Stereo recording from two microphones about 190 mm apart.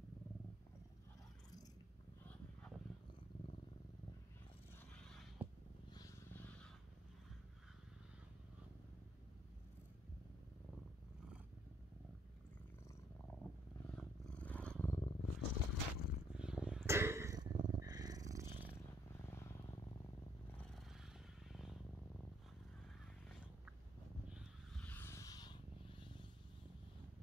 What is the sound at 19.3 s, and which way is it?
Vehicle, 15° left (ahead or behind).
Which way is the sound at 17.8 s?
20° right (ahead or behind).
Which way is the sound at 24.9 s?
10° left (ahead or behind).